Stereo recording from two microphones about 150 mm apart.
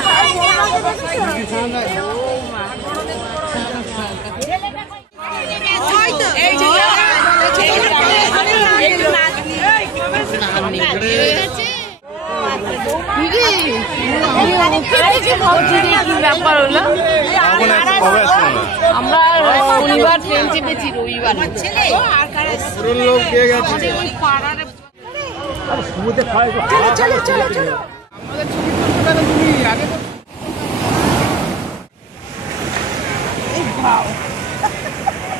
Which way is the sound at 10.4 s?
50° left (ahead or behind).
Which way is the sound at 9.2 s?
40° left (ahead or behind).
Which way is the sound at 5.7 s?
80° left.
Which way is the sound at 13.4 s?
25° right (ahead or behind).